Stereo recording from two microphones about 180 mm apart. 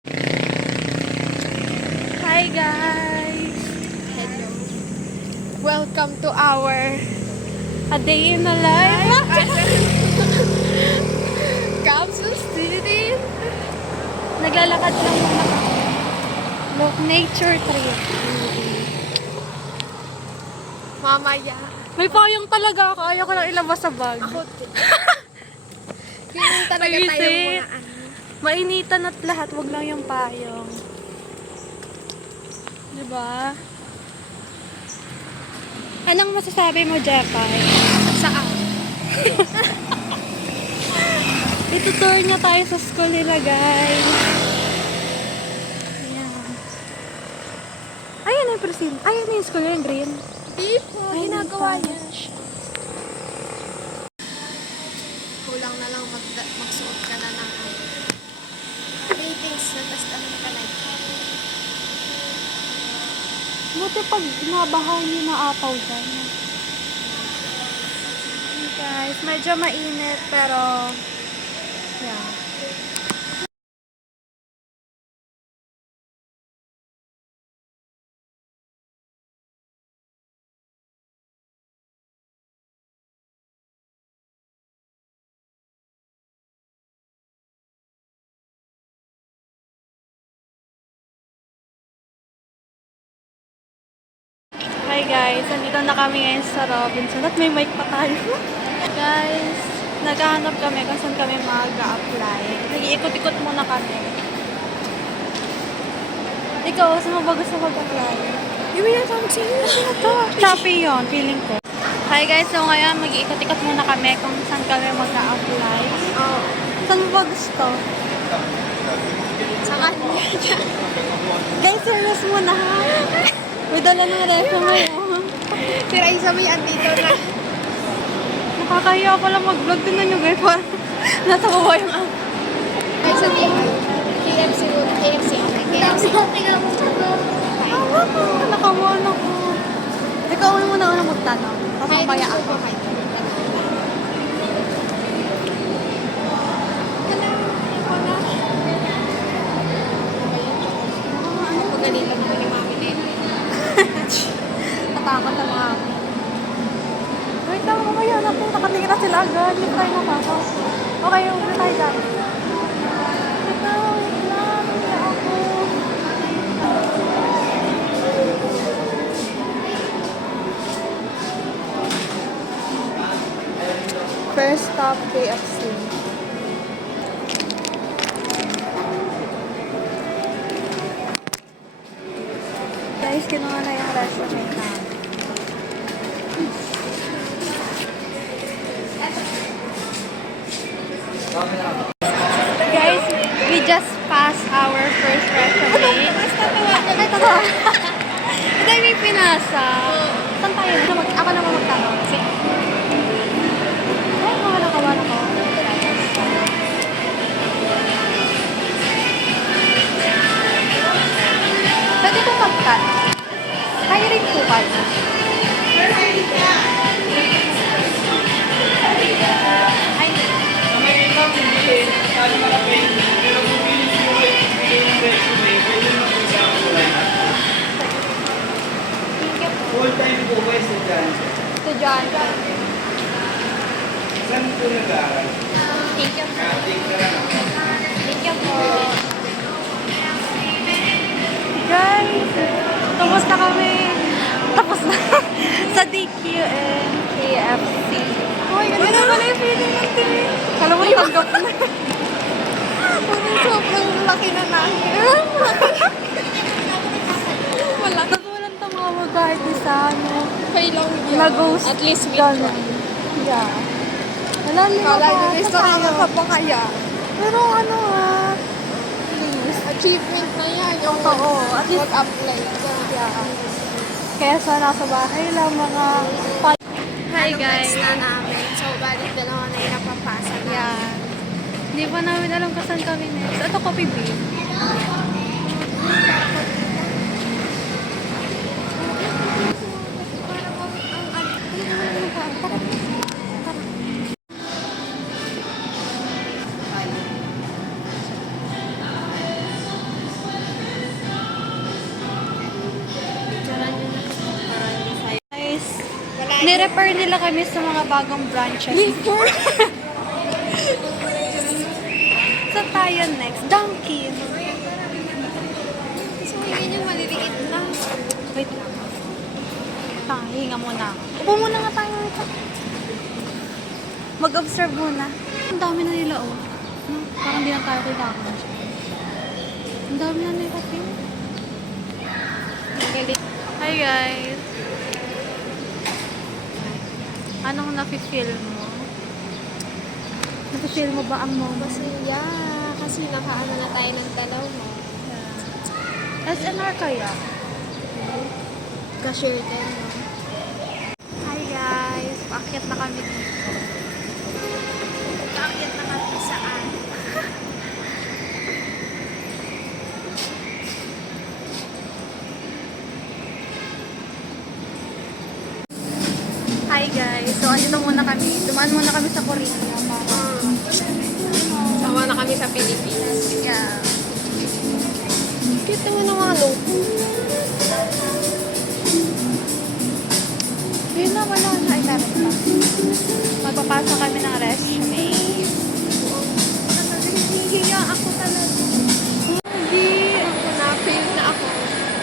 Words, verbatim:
Hi guys! Hello! Welcome to our A Day in the Life Capsule City. Naglalakad lang muna kami. Look, nature trip. Mamaya. May payong talaga ako. Ayaw ko lang ilabas sa bag. Ako din. Yun talaga tayo mga ano. Mainitan at lahat. Wag lang yung payong. Diba? Anong masasabi mo, Jepay? Saan? Itutour niya tayo sa school nila, guys. Ayan. Ayan na yung presin. Ayan na yung school yung green. Hindi po. Ginagawa niya. Kulang na lang mag magsuot ka na ng ratings na tas damit ka na. Buti pag nabahan yung naapaw dyan. Hey guys, medyo mainit pero yeah. Hi guys, nandito na kami ngayon sa Robinson at may mic pa tayo. Guys, naghahanap kami kung saan kami mag-a-apply. Nag-iikot-ikot muna kami. Ikaw, saan mo ba gusto mag-apply? Yung may natawag sa'yo. Sino to? Shopee yun, feeling ko. Hi guys, so ngayon mag-iikot-ikot muna kami kung saan kami mag-a-apply. Oh. Saan mo ba gusto? Sa kanya. Guys, serious muna ha. May dala ng resume mo. Si Raisa may andito na. Nakakahiya pala mag-vlog. Tignan nyo guys. Parang natawa yung ako. Ay, sa K F C muna. K F C ako. K F C ako. Nakamuan ako. Ikaw muna una magtanong. Tapos mamaya ako. Ano pagalitan mo ni Mami Nen? Natakot na mga ako. Wait lang, mamaya natin. Nakatingin na sila agad. Hindi tayo nakaka. Okay, ulit tayo dyan. Ito, wait lang. Hindi ako. First stop, K F C. Guys, kinuha na yung resume namin. Guys, we just passed our first resume. Basta tawagan. Ay, tatawa. Ito yung pinasa. Saan tayo? Ako naman magtanong. Sige. Ay, mga nakawala ko. Pwede ko magtanong. Hiring po kayo. Ay, full time po ba estudyante? Estudyante. Saan po nag-aaral? Thank you po. Thank you po. Guys, tapos na kami. Tapos na. Sa D Q and K F C. Uy, ano na pala yung feeling natin? Kala mo tanggap na. Parang sobrang laki na natin. Wala. Tapos walang tumawag kahit isa, ano. Kailang yun. Nag-ghost. At least week lang. Yeah. Wala nila pa. Kala nila isa ka pa kaya. Pero ano ha, please. Achievement na yan. Yung mag-apply ka. Yeah. Kaya sa nasa bahay lang mga... Hi guys! Na namin. So, balik dalawa na yung napapasa na. Yeah. Hindi pa namin alam kung saan kami next. Ito, Coffee Bean. Ni-refer nila kami sa mga bagong branches. So tayo next, Dunkin. So yun yung maliliit na. Wait lang. Ah, hinga muna. Upo muna nga tayo ito. Mag-observe muna. Ang dami na nila oh. No? Parang di lang tayo kailangan. Ang dami na nila kape. Hi guys. Anong nafe-feel mo? Nafe-feel mo ba ang moment? Kasi, yeah. Kasi nakaano na tayo ng dalaw mo. Yeah. S N R kaya? Okay. Cashier din, no? Hi guys! Paakyat na kami dito. Paakyat na kami saan? Hi guys! So, andito muna kami. Dumaan muna kami sa Korea. Para... Sama na kami sa Philippines. Yeah. Cute naman ng ano. Yun na, wala na. Ay, meron pa. Magpapasa kami ng resume. Hihiya ako talaga. Hindi. Ako na, fail na ako.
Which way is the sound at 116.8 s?
20° right (ahead or behind).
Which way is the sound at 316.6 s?
55° left (ahead or behind).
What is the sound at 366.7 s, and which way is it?
Vehicle, 10° left (ahead or behind).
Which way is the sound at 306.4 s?
Centre (ahead or behind).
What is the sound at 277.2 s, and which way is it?
A woman's voice, centre (ahead or behind).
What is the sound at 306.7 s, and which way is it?
A woman's voice, 10° right (ahead or behind).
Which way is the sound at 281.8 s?
Centre (ahead or behind).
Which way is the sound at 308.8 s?
25° left (ahead or behind).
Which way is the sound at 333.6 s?
Centre (ahead or behind).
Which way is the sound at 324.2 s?
10° left (ahead or behind).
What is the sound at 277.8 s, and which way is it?
Speech, 15° left (ahead or behind).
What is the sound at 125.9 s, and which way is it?
Speech, 15° right (ahead or behind).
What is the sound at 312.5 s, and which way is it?
Speech, 5° right (ahead or behind).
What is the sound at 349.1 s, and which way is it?
Speech, 25° left (ahead or behind).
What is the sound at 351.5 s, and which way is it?
Child singing, 15° right (ahead or behind).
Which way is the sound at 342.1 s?
25° left (ahead or behind).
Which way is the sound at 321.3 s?
5° left (ahead or behind).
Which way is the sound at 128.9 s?
Centre (ahead or behind).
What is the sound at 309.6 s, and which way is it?
Chatter, 10° left (ahead or behind).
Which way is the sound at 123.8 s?
25° right (ahead or behind).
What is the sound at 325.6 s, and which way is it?
Speech, 5° right (ahead or behind).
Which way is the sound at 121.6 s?
20° right (ahead or behind).